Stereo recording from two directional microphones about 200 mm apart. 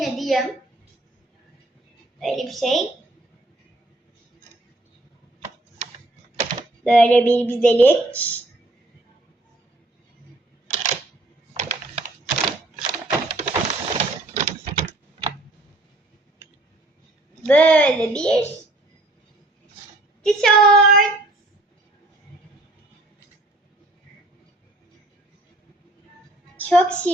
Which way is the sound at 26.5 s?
5° left (ahead or behind).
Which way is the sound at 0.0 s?
Centre (ahead or behind).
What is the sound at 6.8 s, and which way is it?
A woman's voice, 5° left (ahead or behind).